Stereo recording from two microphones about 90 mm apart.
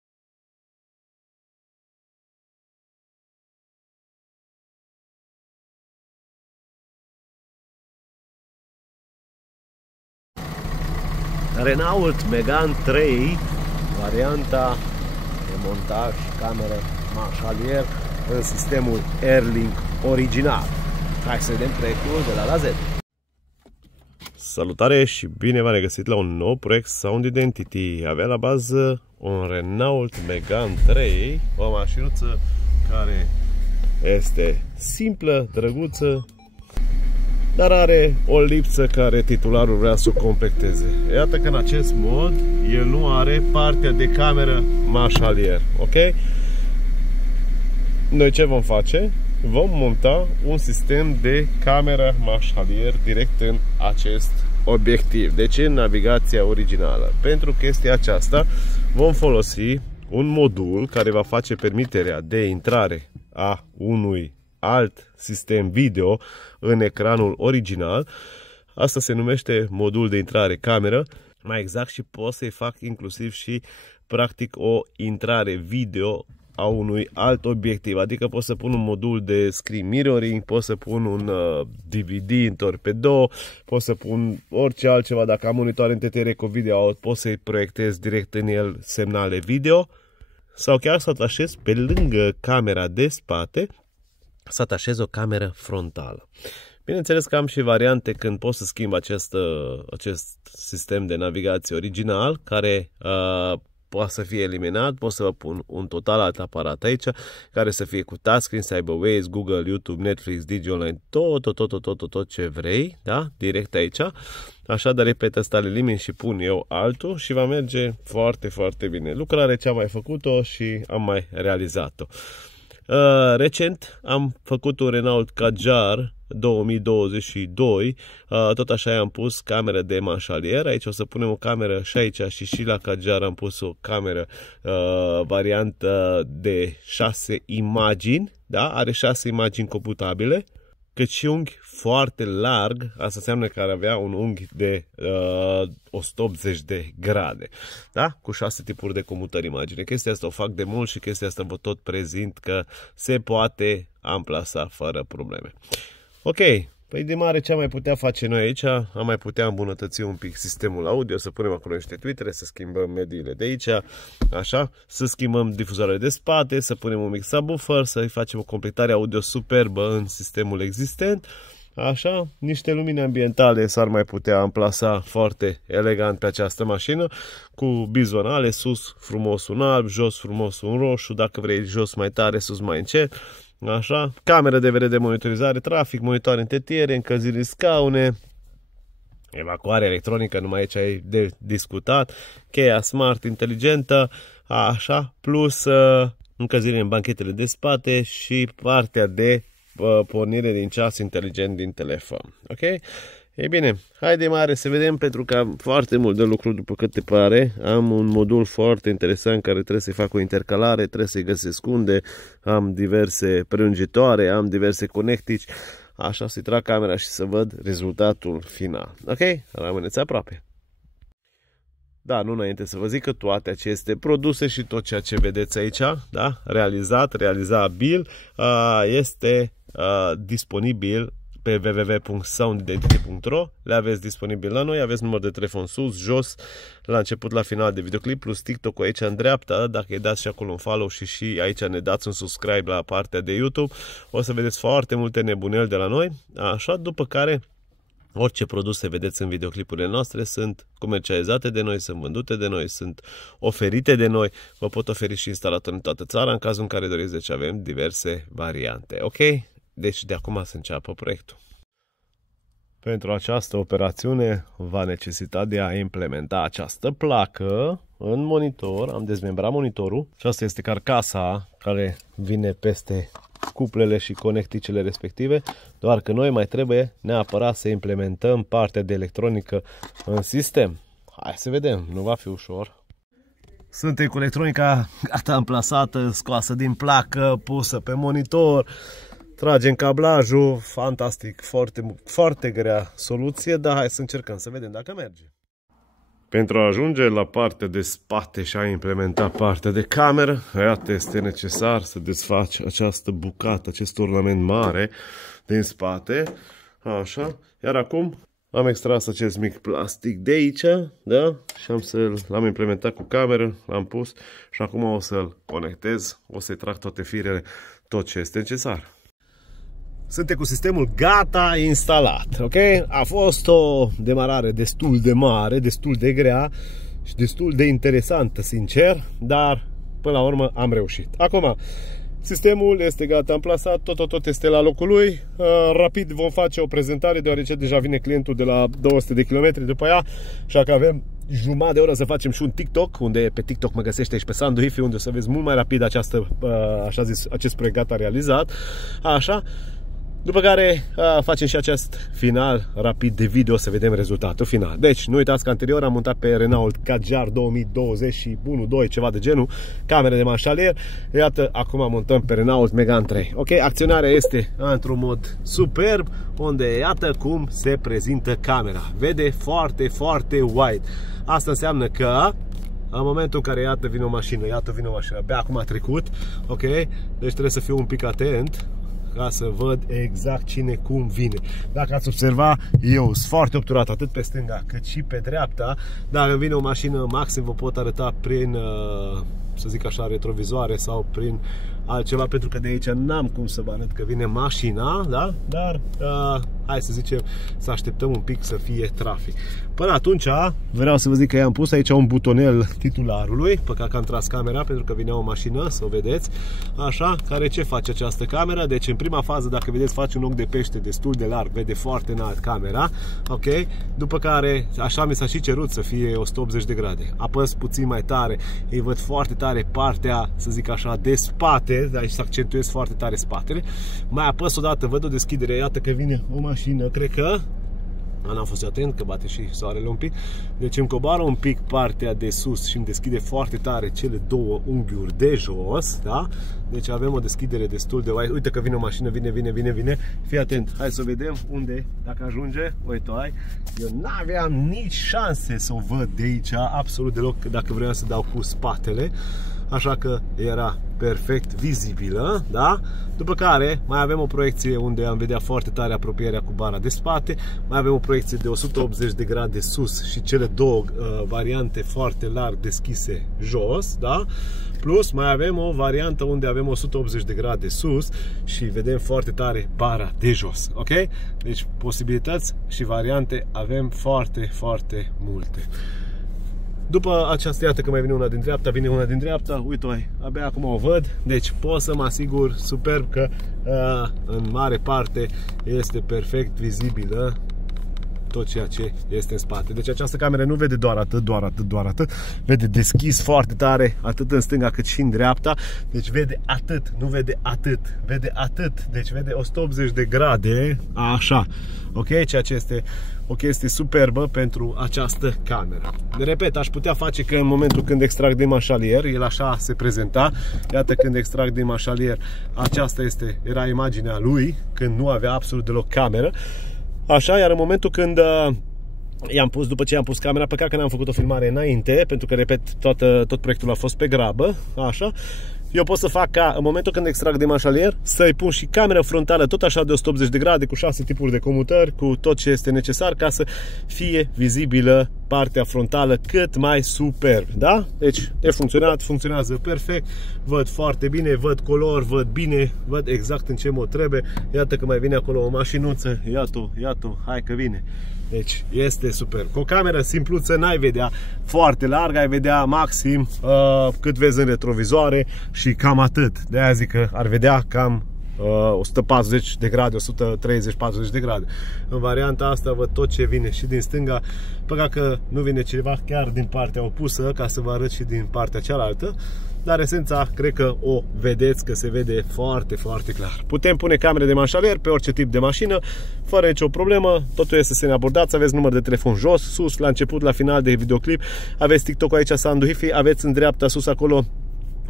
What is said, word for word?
Renault Megane trei, varianta de montaj cameră Marshalier în sistemul Airlink original. Hai să vedem proiectul de la la Z. Salutare și bine v-am regăsit la un nou proiect Sound Identity. Avea la bază un Renault Megane trei, o mașinuță care este simplă, drăguță, dar are o lipsă care titularul vrea să o completeze. Iată că în acest mod el nu are partea de cameră Marshalier. Ok? Noi ce vom face? Vom monta un sistem de cameră Marshalier direct în acest obiectiv, deci în navigația originală. Pentru chestia aceasta vom folosi un modul care va face permiterea de intrare a unui alt sistem video în ecranul original. Asta se numește modul de intrare cameră. Mai exact, și pot să-i fac inclusiv și practic o intrare video a unui alt obiectiv. Adică pot să pun un modul de screen mirroring, pot să pun un uh, D V D în torpedo, pot să pun orice altceva. Dacă am monitoare în T T R cu video out, pot să-i proiectez direct în el semnale video, sau chiar să atașez pe lângă camera de spate, să atașez o cameră frontală. Bineînțeles că am și variante când pot să schimb acest, acest sistem de navigație original, care uh, poate să fie eliminat. Pot să vă pun un total alt aparat aici, care să fie cu touchscreen, să aibă Waze, Google, YouTube, Netflix, Digi Online, tot, tot, tot, tot, tot, tot, tot ce vrei, da? Direct aici. Așa, dar repet, ăsta îl elimin și pun eu altul și va merge foarte, foarte bine. Lucrare ce am mai făcut-o și am mai realizat-o. Uh, recent am făcut un Renault Kadjar două mii douăzeci și doi, uh, tot așa i-am pus cameră de Marshalier. Aici o să punem o cameră și aici, și și la Kadjar am pus o cameră uh, variantă de șase imagini, da? Are șase imagini computabile, cât și unghi foarte larg. Asta înseamnă că ar avea un unghi de uh, o sută optzeci de grade, da? Cu șase tipuri de comutări imagine. Chestia asta o fac de mult și chestia asta vă tot prezint că se poate amplasa fără probleme. Ok, păi de mare ce am mai putea face noi aici? Am mai putea îmbunătăți un pic sistemul audio, să punem acolo niște tweetere, să schimbăm mediile de aici, așa, să schimbăm difuzoarele de spate, să punem un mic subwoofer, să-i facem o completare audio superbă în sistemul existent. Așa, niște lumini ambientale s-ar mai putea amplasa foarte elegant pe această mașină, cu bizonale, sus frumos un alb, jos frumos un roșu, dacă vrei jos mai tare, sus mai încet. Așa, cameră de vedere de monitorizare, trafic, monitoare în T T R, încălziri de scaune, evacuare electronică, numai aici ai de discutat, cheia smart inteligentă, așa, plus uh, încălzire în banchetele de spate și partea de uh, pornire din ceas inteligent din telefon. Ok? Ei bine, haide mare să vedem, pentru că am foarte mult de lucru după cât te pare. Am un modul foarte interesant care trebuie să-i fac o intercalare, trebuie să-i găsesc unde, am diverse prelungitoare, am diverse conectici, așa, să-i trag camera și să văd rezultatul final. Ok? Rămâneți aproape. Da, nu înainte să vă zic că toate aceste produse și tot ceea ce vedeți aici, da, realizat, realizabil, este disponibil pe w w w punct sound identity punct ro. Le aveți disponibil la noi, aveți număr de telefon sus, jos, la început, la final de videoclip, plus TikTok-ul aici în dreapta. Dacă îi dați și acolo un follow și și aici ne dați un subscribe la partea de YouTube, o să vedeți foarte multe nebuneli de la noi. Așa, după care orice produse vedeți în videoclipurile noastre sunt comercializate de noi, sunt vândute de noi, sunt oferite de noi. Vă pot oferi și instalatori în toată țara în cazul în care doriți, deci avem diverse variante. Ok? Deci de acum să înceapă proiectul. Pentru această operațiune va necesita de a implementa această placă în monitor. Am dezmembrat monitorul și asta este carcasa care vine peste cuplele și conecticele respective, doar că noi mai trebuie neapărat să implementăm partea de electronică în sistem. Hai să vedem, nu va fi ușor. Suntem cu electronica gata amplasată, scoasă din placă, pusă pe monitor. Tragem cablajul, fantastic, foarte, foarte grea soluție, dar hai să încercăm să vedem dacă merge. Pentru a ajunge la partea de spate și a implementa partea de cameră, iată, este necesar să desfaci această bucată, acest ornament mare din spate. Așa. Iar acum am extras acest mic plastic de aici, da? Și am să l-am implementat cu cameră, l-am pus și acum o să-l conectez, o să-i trag toate firele, tot ce este necesar. Suntem cu sistemul gata instalat, ok? A fost o demarare destul de mare, destul de grea și destul de interesantă, sincer, dar până la urmă am reușit. Acum, sistemul este gata amplasat, tot, tot, tot este la locul lui. Uh, rapid vom face o prezentare, deoarece deja vine clientul de la două sute de kilometri după ea, așa că avem jumătate de oră să facem și un TikTok, unde pe TikTok mă găsește și pe Sandu Hifi, unde o să vezi mult mai rapid această, uh, așa zis, acest proiect gata realizat. Așa. După care a, facem și acest final rapid de video să vedem rezultatul final. Deci nu uitați că anterior am montat pe Renault Kadjar două mii douăzeci și unu doi, ceva de genul, camere de manșalier. Iată, acum montăm pe Renault Megane trei. Ok, acționarea este într-un mod superb, unde iată cum se prezintă camera. Vede foarte, foarte wide. Asta înseamnă că în momentul în care, iată, vine o mașină, iată, vine o mașină, abia acum a trecut, ok? Deci trebuie să fiu un pic atent ca să văd exact cine cum vine. Dacă ați observa, eu sunt foarte obturat atât pe stânga cât și pe dreapta. Dacă vine o mașină, maxim vă pot arăta prin, să zic așa, retrovizoare sau prin altceva, pentru că de aici n-am cum să vă arăt că vine mașina, da? Dar uh, hai să zicem să așteptăm un pic să fie trafic. Până atunci vreau să vă zic că i-am pus aici un butonel titularului, păcat că am tras camera pentru că vine o mașină, să o vedeți. Așa, care ce face această cameră? Deci în prima fază, dacă vedeți, face un ochi de pește destul de larg, vede foarte înalt camera, ok? După care, așa mi s-a și cerut să fie o sută optzeci de grade. Apăs puțin mai tare, îi văd foarte tare partea, să zic așa, de spate, aici să accentuez foarte tare spatele. Mai apăs o dată, văd o deschidere, iată că vine o mașină, cred că n-am fost atent că bate și soarele un pic. Deci îmi coboară un pic partea de sus și îmi deschide foarte tare cele două unghiuri de jos, da? Deci avem o deschidere destul de wide. Uite că vine o mașină, vine, vine, vine, vine. Fii atent, hai să vedem unde, dacă ajunge. Uite, ai. Eu n-aveam nici șanse să o văd de aici, absolut deloc, dacă vreau să dau cu spatele. Așa că era perfect vizibilă, da? După care mai avem o proiecție unde am vedea foarte tare apropierea cu bara de spate. Mai avem o proiecție de o sută optzeci de grade sus și cele două uh, variante foarte larg deschise jos, da? Plus mai avem o variantă unde avem o sută optzeci de grade sus și vedem foarte tare bara de jos, ok? Deci posibilități și variante avem foarte, foarte multe. După aceasta, iată că mai vine una din dreapta, vine una din dreapta, uite-o, abia acum o văd, deci pot să mă asigur superb că uh, în mare parte este perfect vizibilă tot ceea ce este în spate. Deci această cameră nu vede doar atât, doar atât, doar atât, vede deschis foarte tare, atât în stânga cât și în dreapta, deci vede atât, nu vede atât, vede atât, deci vede o sută optzeci de grade, așa, ok? Ceea ce este o chestie superbă pentru această cameră. Repet, aș putea face că în momentul când extrag din mașalier, el așa se prezenta, iată când extrag din mașalier, aceasta este, era imaginea lui, când nu avea absolut deloc cameră. Așa, iar în momentul când uh, i-am pus, după ce i-am pus camera, păcat că n-am făcut o filmare înainte, pentru că, repet, toată, tot proiectul a fost pe grabă, așa, eu pot să fac ca, în momentul când extrag de mașalier, să-i pun și camera frontală tot așa de o sută optzeci de grade, cu șase tipuri de comutări, cu tot ce este necesar, ca să fie vizibilă partea frontală cât mai superb, da? Deci, e funcționat, funcționează perfect, văd foarte bine, văd color, văd bine, văd exact în ce mod trebuie. Iată că mai vine acolo o mașinuță, iată-o, iată-o, hai că vine. Deci este super. Cu o cameră simpluță n-ai vedea foarte larg, ai vedea maxim uh, cât vezi în retrovizoare și cam atât. De aia zic că ar vedea cam uh, o sută patruzeci de grade, o sută treizeci patruzeci de grade. În varianta asta văd tot ce vine și din stânga. Păcat că nu vine ceva chiar din partea opusă, ca să vă arăt și din partea cealaltă. Dar esența, cred că o vedeți, că se vede foarte, foarte clar. Putem pune camere de manșalier pe orice tip de mașină, fără nicio problemă. Totul este să ne abordați, aveți număr de telefon jos, sus, la început, la final de videoclip. Aveți TikTok aici, Sandu Hifi, aveți în dreapta, sus, acolo,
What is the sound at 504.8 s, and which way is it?
Speech, 90° left.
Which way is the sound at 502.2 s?
90° left.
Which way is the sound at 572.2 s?
60° left (ahead or behind).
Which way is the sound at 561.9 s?
10° left (ahead or behind).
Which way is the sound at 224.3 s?
60° left (ahead or behind).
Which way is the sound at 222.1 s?
25° left (ahead or behind).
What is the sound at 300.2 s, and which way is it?
Speech, 20° left (ahead or behind).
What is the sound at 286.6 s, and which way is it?
Speech, 35° left (ahead or behind).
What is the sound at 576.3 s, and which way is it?
Speech, 65° left (ahead or behind).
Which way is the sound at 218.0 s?
40° left (ahead or behind).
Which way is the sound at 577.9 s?
90° left.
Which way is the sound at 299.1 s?
70° left (ahead or behind).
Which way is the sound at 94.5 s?
55° left (ahead or behind).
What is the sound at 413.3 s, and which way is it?
Speech, 60° left (ahead or behind).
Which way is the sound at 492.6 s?
75° left (ahead or behind).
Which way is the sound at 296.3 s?
15° left (ahead or behind).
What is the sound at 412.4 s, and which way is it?
Speech, 40° left (ahead or behind).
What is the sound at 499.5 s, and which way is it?
Speech, 45° left (ahead or behind).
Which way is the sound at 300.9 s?
25° left (ahead or behind).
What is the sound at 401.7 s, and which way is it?
Speech, 15° left (ahead or behind).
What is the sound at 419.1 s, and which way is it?
Speech, 65° left (ahead or behind).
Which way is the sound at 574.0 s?
90° left.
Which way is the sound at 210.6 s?
40° left (ahead or behind).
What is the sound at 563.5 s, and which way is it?
Speech, 55° left (ahead or behind).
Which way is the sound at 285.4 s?
Centre (ahead or behind).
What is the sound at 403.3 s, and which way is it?
Speech, 90° left.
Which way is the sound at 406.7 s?
90° left.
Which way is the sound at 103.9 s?
50° left (ahead or behind).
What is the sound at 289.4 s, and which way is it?
Speech, 40° left (ahead or behind).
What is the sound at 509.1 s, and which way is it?
Speech, 45° left (ahead or behind).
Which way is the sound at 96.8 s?
80° left.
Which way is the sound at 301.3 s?
40° left (ahead or behind).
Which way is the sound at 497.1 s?
25° left (ahead or behind).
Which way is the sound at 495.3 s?
5° right (ahead or behind).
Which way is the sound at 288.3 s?
65° left (ahead or behind).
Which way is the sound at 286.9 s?
60° left (ahead or behind).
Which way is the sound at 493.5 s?
30° left (ahead or behind).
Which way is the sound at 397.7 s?
70° left (ahead or behind).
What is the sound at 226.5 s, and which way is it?
Speech, 90° left.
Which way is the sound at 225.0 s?
90° left.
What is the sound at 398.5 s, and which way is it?
Speech, 50° left (ahead or behind).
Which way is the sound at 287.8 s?
45° left (ahead or behind).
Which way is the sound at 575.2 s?
90° left.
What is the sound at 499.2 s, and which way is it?
Speech, 25° left (ahead or behind).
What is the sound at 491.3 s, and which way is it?
Speech, 30° left (ahead or behind).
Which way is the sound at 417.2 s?
40° left (ahead or behind).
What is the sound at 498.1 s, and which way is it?
Speech, centre (ahead or behind).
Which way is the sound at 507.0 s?
90° left.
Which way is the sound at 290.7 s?
25° left (ahead or behind).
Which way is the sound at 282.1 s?
15° left (ahead or behind).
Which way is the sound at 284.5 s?
20° right (ahead or behind).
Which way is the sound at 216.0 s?
55° left (ahead or behind).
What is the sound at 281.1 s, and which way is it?
Speech, 10° right (ahead or behind).